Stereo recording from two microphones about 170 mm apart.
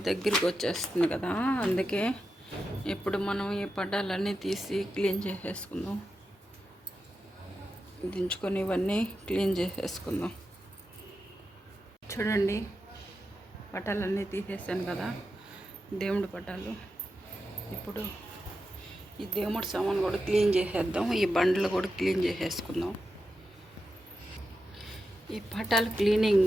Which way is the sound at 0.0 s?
Centre (ahead or behind).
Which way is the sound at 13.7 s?
15° left (ahead or behind).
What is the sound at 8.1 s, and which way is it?
A woman's voice, 5° left (ahead or behind).